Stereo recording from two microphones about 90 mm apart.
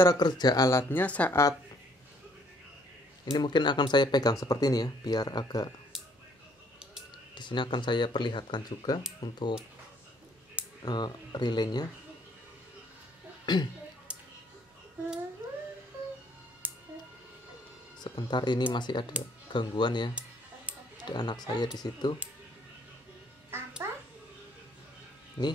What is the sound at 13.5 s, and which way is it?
Speech, 50° left (ahead or behind).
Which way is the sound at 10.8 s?
50° left (ahead or behind).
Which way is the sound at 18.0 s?
55° left (ahead or behind).